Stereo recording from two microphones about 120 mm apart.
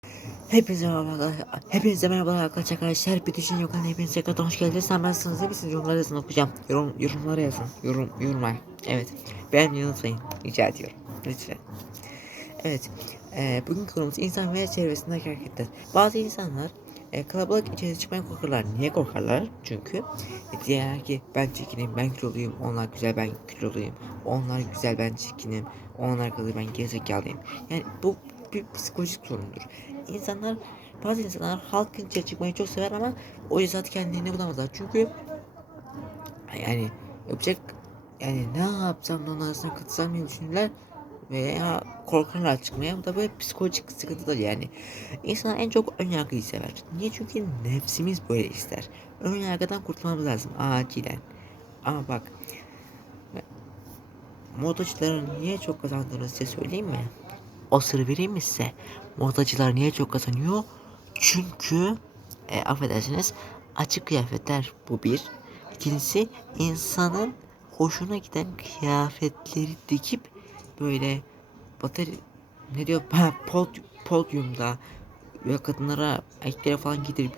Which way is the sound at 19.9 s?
25° left (ahead or behind).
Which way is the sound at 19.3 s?
5° left (ahead or behind).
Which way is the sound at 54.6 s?
15° left (ahead or behind).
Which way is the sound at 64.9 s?
5° right (ahead or behind).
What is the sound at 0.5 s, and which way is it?
Speech, 20° left (ahead or behind).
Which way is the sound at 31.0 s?
20° left (ahead or behind).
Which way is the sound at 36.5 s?
15° left (ahead or behind).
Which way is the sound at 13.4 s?
20° left (ahead or behind).